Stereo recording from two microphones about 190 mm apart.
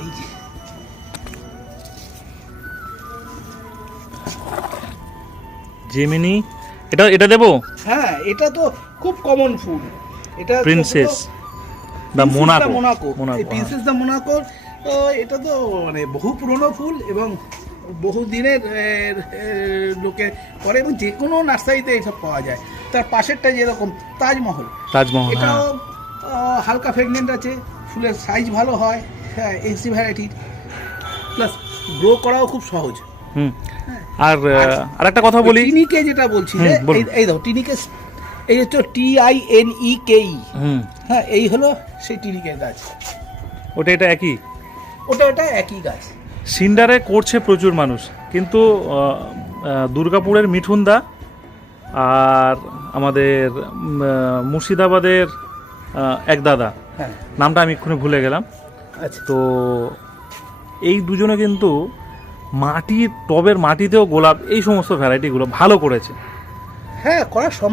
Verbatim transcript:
Gemini, এটা এটা দেবো? হ্যাঁ, এটা তো খুব কমন ফুল। এটা প্রিন্সেস দা মোনাকো, মোনাকো এই প্রিন্সেস দা মোনাকো। তো এটা তো মানে বহু পুরনো ফুল এবং বহু দিনের লোকে করে এবং যে কোনো নার্সারিতে এইসব পাওয়া যায়। তার পাশেরটা যেরকম তাজমহল, তাজমহল এটাও হালকা ফ্রেগনেন্ট আছে, ফুলের সাইজ ভালো হয়, হ্যাঁ এসি ভ্যারাইটির, প্লাস গ্রো করাও খুব সহজ। হুম। আর আরেকটা কথা বলি, টিনিকে যেটা বলছি, এই দাও টিনিকে, এই হচ্ছে টি আই এন ই কে ই। হ্যাঁ, এই হলো সেই টিনিকের গাছ। ওটা এটা একই, ওটা ওটা একই গাছ। সিন্ডারে করছে প্রচুর মানুষ, কিন্তু দুর্গাপুরের মিঠুনদা আর আমাদের মুর্শিদাবাদের এক দাদা, হ্যাঁ নামটা আমি এক্ষুনি ভুলে গেলাম। আচ্ছা, তো এই দুজনে কিন্তু মাটির টবের মাটিতেও গোলাপ এই সমস্ত ভ্যারাইটিগুলো ভালো করেছে। হ্যাঁ, করা সম্ভব।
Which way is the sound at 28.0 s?
50° left (ahead or behind).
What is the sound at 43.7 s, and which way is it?
A man's voice, 5° left (ahead or behind).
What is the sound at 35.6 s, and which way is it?
Speech, 60° left (ahead or behind).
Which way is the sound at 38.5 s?
65° left (ahead or behind).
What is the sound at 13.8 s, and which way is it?
Speech, 70° left (ahead or behind).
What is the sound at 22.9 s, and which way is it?
Speech, 50° left (ahead or behind).